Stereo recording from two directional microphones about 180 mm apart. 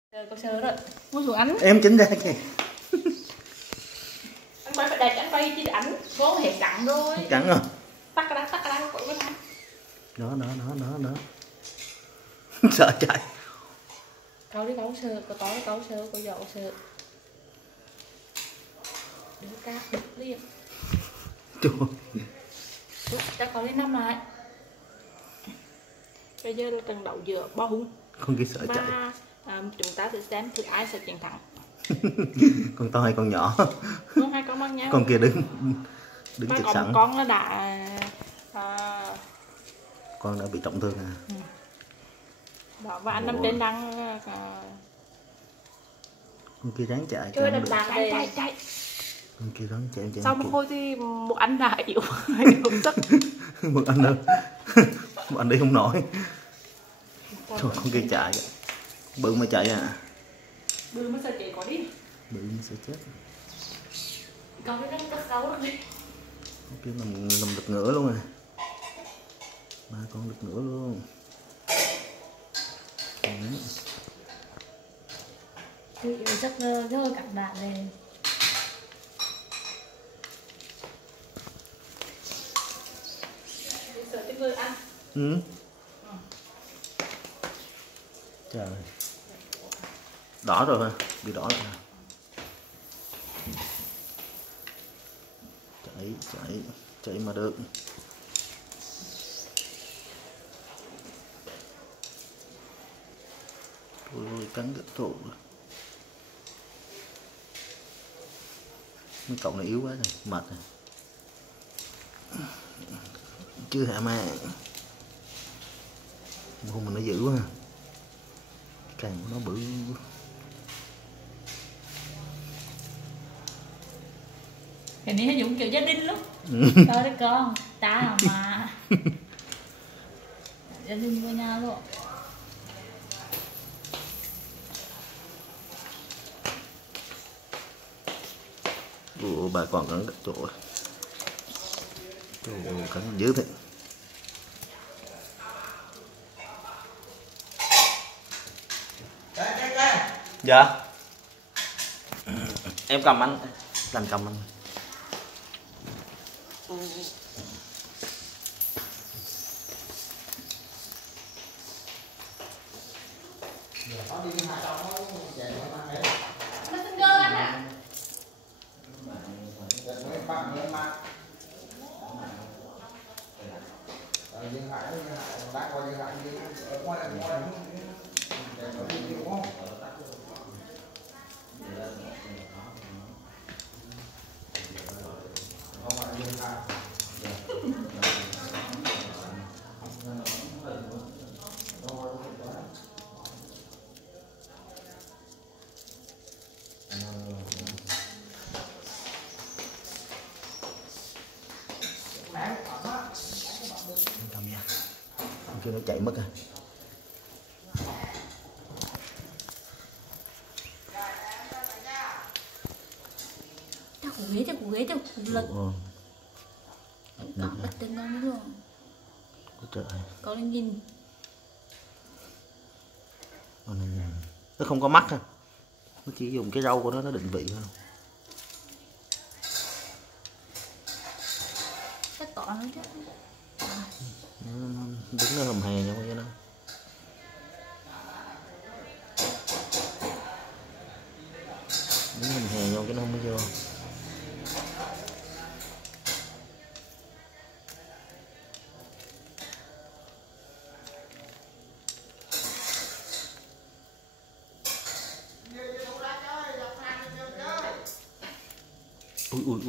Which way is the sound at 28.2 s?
10° left (ahead or behind).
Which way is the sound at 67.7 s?
15° left (ahead or behind).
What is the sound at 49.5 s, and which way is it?
Speech, 15° left (ahead or behind).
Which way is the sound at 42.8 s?
10° left (ahead or behind).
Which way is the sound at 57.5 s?
20° left (ahead or behind).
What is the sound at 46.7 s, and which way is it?
Speech, 20° left (ahead or behind).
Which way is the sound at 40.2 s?
15° left (ahead or behind).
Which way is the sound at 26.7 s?
30° left (ahead or behind).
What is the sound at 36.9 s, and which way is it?
Speech, 25° left (ahead or behind).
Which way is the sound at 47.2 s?
15° left (ahead or behind).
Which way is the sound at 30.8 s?
20° left (ahead or behind).